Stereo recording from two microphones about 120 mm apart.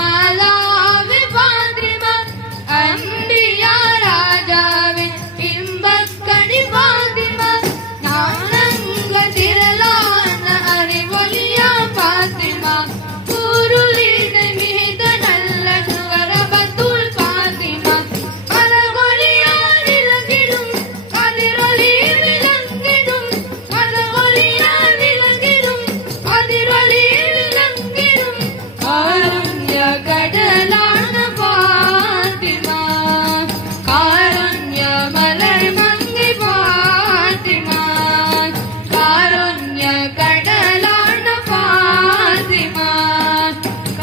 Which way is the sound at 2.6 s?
40° left (ahead or behind).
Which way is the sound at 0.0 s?
40° left (ahead or behind).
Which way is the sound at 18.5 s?
40° left (ahead or behind).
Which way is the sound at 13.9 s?
35° left (ahead or behind).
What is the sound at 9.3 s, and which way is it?
Music, 35° left (ahead or behind).